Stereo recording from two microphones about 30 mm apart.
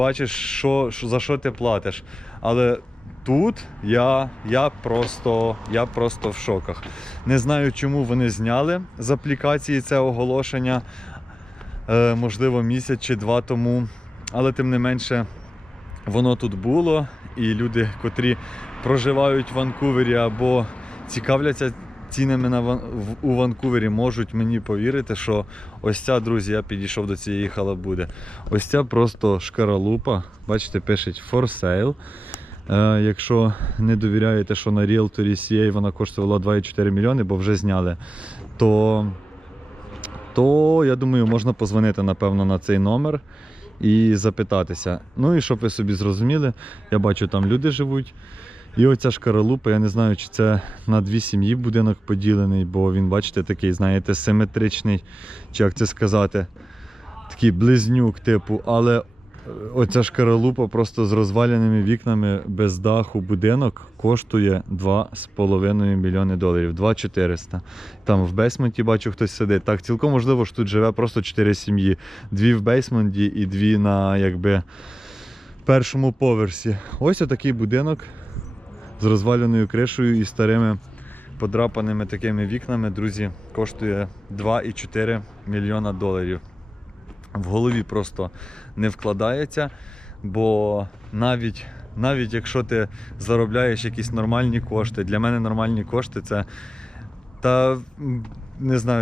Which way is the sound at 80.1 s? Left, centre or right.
Right.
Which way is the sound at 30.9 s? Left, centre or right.
Right.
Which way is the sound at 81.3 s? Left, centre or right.
Left.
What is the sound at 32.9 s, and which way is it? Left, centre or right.
Speech, right.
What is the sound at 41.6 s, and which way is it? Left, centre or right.
Speech, right.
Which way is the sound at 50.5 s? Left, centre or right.
Right.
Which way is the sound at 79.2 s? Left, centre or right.
Right.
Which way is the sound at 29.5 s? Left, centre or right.
Right.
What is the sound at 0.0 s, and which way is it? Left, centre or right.
Speech, left.